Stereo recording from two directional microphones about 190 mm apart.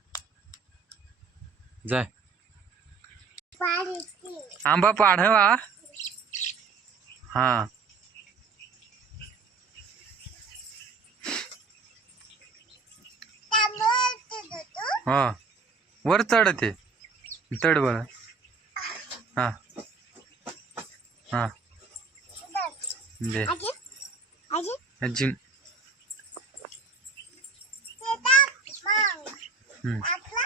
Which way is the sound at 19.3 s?
5° left (ahead or behind).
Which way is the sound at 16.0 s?
5° left (ahead or behind).